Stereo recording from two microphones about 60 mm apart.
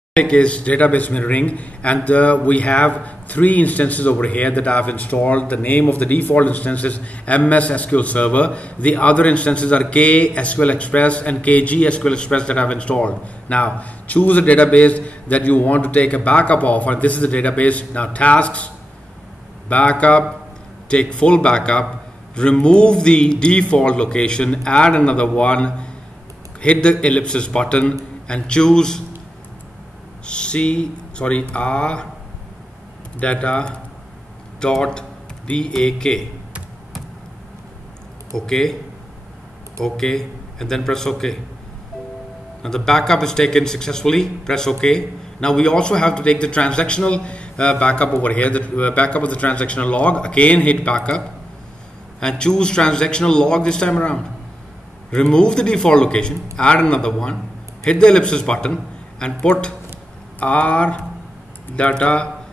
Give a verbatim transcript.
is database mirroring, and uh, we have three instances over here that I've installed. The name of the default instance is M S S Q L Server. The other instances are K S Q L Express and K G S Q L Express that I've installed. Now choose a database that you want to take a backup of, and this is the database. Now tasks, backup, take full backup, remove the default location, add another one, hit the ellipsis button and choose C sorry R data dot bak. Okay, okay, and then press OK. Now the backup is taken successfully. Press OK. Now we also have to take the transactional uh, backup over here, the uh, backup of the transactional log. Again hit backup and choose transactional log this time around. Remove the default location, add another one, hit the ellipsis button and put R data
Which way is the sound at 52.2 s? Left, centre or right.
Centre.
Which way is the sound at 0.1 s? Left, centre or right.
Centre.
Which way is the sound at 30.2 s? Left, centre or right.
Centre.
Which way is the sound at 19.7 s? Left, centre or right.
Left.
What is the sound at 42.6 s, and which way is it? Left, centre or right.
Speech, centre.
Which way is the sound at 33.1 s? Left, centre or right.
Left.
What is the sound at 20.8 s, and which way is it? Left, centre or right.
A man's voice, centre.